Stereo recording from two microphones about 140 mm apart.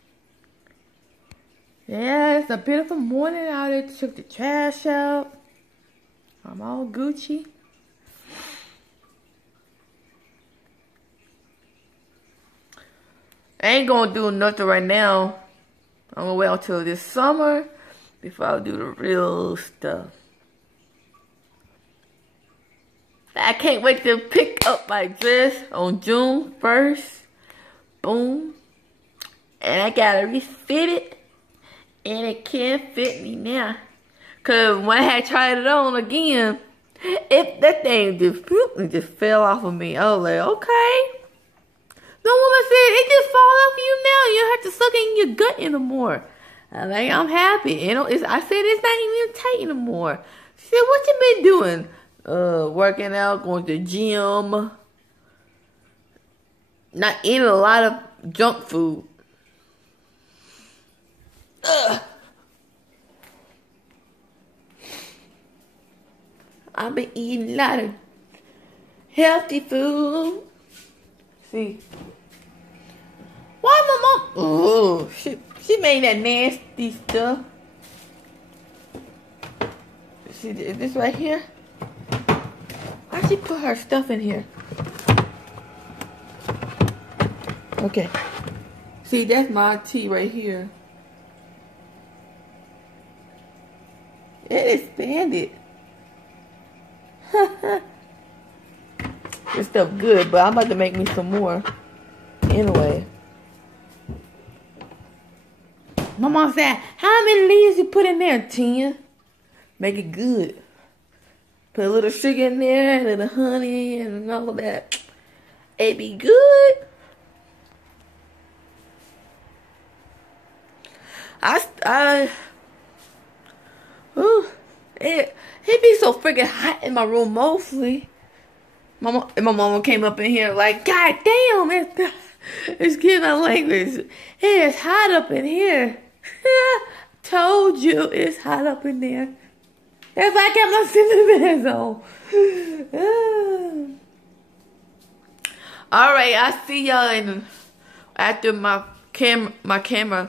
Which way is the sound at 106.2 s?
5° right (ahead or behind).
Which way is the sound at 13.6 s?
5° right (ahead or behind).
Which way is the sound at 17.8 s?
10° right (ahead or behind).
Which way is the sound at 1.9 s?
15° right (ahead or behind).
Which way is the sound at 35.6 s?
5° left (ahead or behind).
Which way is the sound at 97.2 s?
25° right (ahead or behind).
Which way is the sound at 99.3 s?
15° left (ahead or behind).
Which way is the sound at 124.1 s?
15° right (ahead or behind).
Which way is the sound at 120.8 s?
10° right (ahead or behind).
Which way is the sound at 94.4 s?
25° right (ahead or behind).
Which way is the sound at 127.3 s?
15° right (ahead or behind).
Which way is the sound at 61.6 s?
45° left (ahead or behind).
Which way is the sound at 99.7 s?
10° left (ahead or behind).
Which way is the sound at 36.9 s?
10° right (ahead or behind).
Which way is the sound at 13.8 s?
20° right (ahead or behind).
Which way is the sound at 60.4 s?
Centre (ahead or behind).